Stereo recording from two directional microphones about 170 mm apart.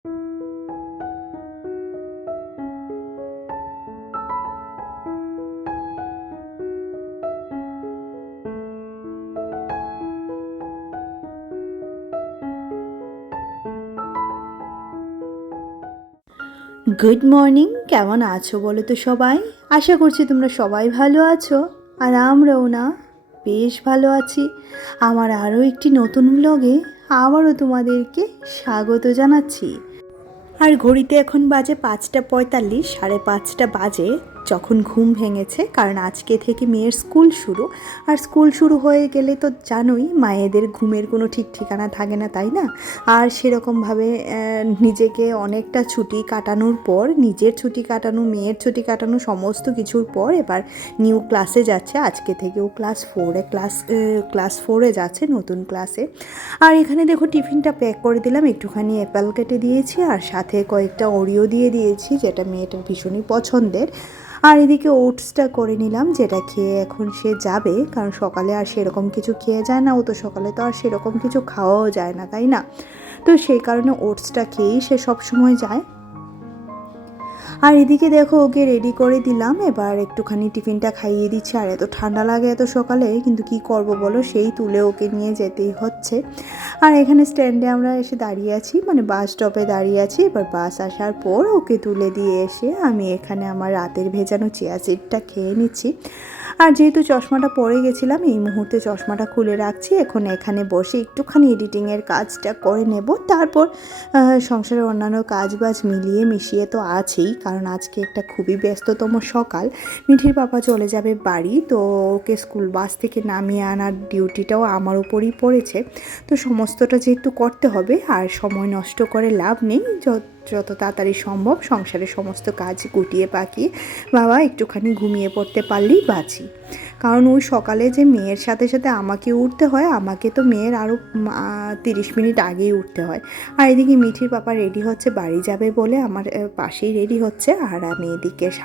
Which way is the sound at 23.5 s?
25° right (ahead or behind).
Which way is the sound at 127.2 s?
15° right (ahead or behind).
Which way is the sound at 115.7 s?
20° right (ahead or behind).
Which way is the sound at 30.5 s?
45° right (ahead or behind).